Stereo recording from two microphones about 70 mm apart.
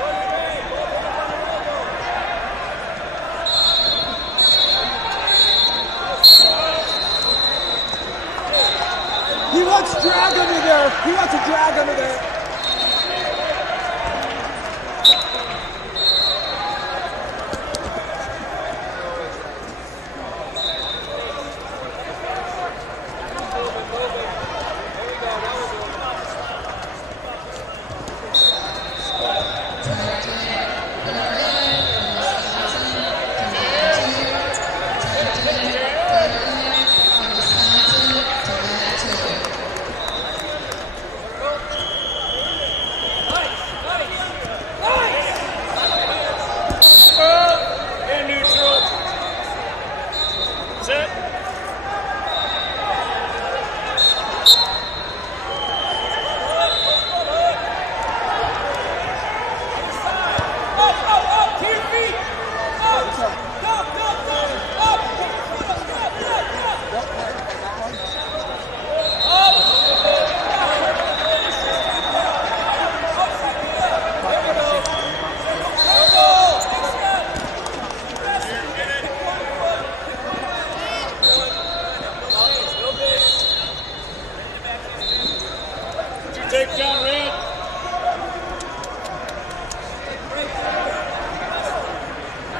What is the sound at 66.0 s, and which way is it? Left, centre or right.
Basketball bounce, right.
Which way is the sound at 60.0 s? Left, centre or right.
Right.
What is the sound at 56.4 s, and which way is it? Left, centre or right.
Basketball bounce, right.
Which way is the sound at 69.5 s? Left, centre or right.
Right.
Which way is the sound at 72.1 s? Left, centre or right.
Right.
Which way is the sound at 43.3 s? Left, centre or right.
Right.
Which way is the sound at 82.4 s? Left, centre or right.
Right.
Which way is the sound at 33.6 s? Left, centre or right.
Centre.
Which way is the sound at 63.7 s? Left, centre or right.
Right.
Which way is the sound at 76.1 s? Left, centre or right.
Right.